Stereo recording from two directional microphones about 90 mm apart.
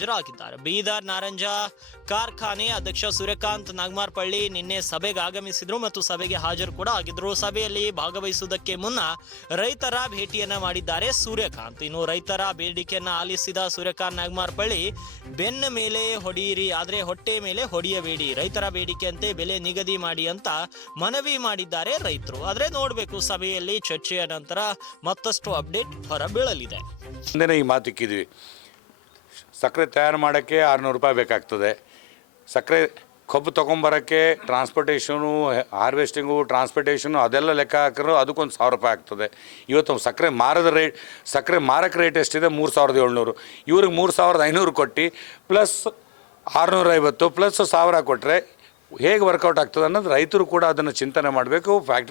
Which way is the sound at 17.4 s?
35° left (ahead or behind).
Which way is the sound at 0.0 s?
20° left (ahead or behind).